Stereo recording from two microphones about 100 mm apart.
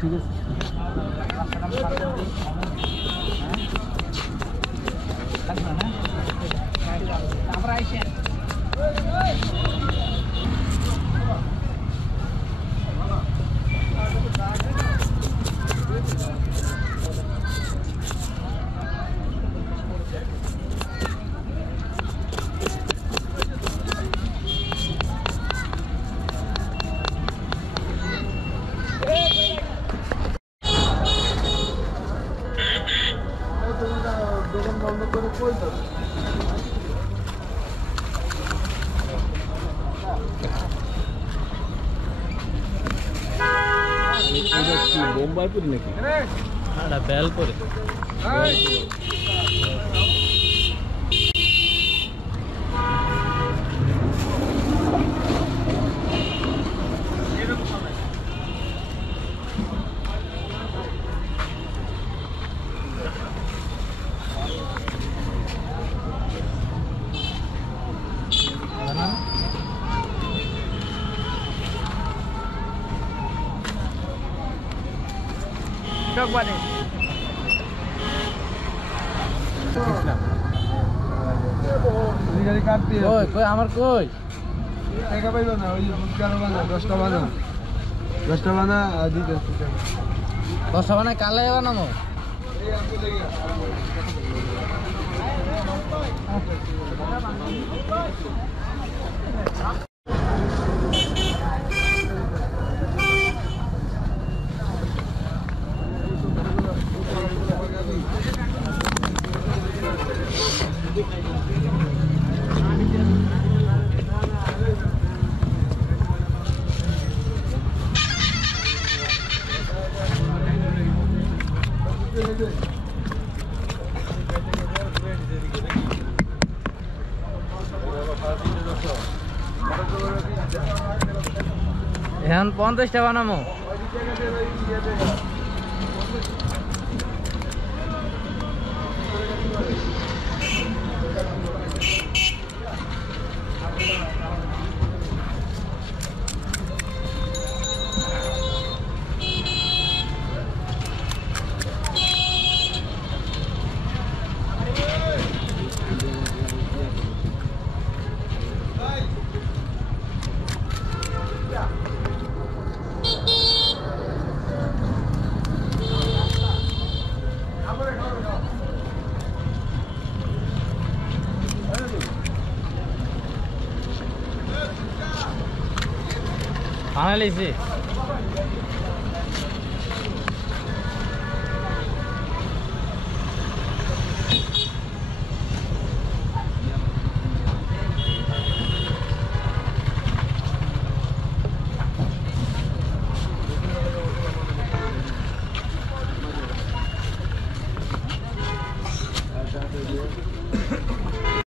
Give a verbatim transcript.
ঠিক আছে আমরা আইছেন বোম্বাইপুরি নাকি না বেলপুরে Bade. গাড়ি কাটতে কই কই আমার কই টাকা পাইলো না ওই কারো বানা দশটা বানা দশটা বানা দিতে দশটা বানা কালে বানামো এই আমি লাগি এখন পঞ্চাশটা বানামো Analisi.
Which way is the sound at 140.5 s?
15° right (ahead or behind).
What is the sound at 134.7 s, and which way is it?
Vehicle, 15° right (ahead or behind).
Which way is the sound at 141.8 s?
65° left (ahead or behind).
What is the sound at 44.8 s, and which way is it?
Speech, 15° right (ahead or behind).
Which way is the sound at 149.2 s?
5° right (ahead or behind).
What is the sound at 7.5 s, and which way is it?
Run, 10° right (ahead or behind).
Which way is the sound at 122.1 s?
10° right (ahead or behind).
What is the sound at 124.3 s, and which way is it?
Run, 10° right (ahead or behind).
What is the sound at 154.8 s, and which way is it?
Vehicle, 65° left (ahead or behind).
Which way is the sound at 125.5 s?
15° right (ahead or behind).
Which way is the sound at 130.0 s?
10° right (ahead or behind).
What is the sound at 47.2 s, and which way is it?
Vehicle, 15° right (ahead or behind).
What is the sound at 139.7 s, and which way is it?
Vehicle, 60° left (ahead or behind).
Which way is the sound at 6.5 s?
10° right (ahead or behind).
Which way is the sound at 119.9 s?
20° right (ahead or behind).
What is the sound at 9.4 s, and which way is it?
Vehicle, 10° right (ahead or behind).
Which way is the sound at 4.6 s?
10° right (ahead or behind).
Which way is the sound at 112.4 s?
10° right (ahead or behind).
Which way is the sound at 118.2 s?
60° left (ahead or behind).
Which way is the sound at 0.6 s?
5° right (ahead or behind).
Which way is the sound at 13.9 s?
15° right (ahead or behind).